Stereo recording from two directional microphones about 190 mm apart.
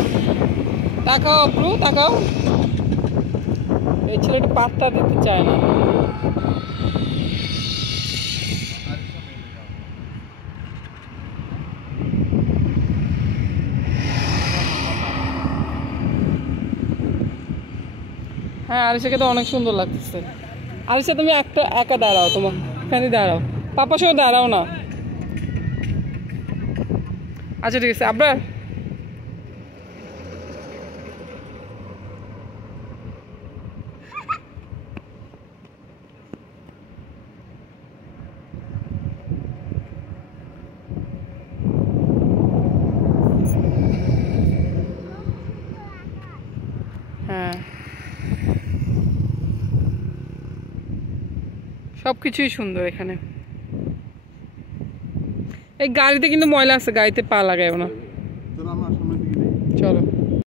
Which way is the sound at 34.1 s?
Centre (ahead or behind).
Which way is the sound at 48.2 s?
65° right (ahead or behind).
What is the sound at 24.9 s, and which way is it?
Music, 70° right (ahead or behind).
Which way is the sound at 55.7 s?
30° right (ahead or behind).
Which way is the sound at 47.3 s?
20° right (ahead or behind).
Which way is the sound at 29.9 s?
65° right (ahead or behind).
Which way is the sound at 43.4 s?
45° right (ahead or behind).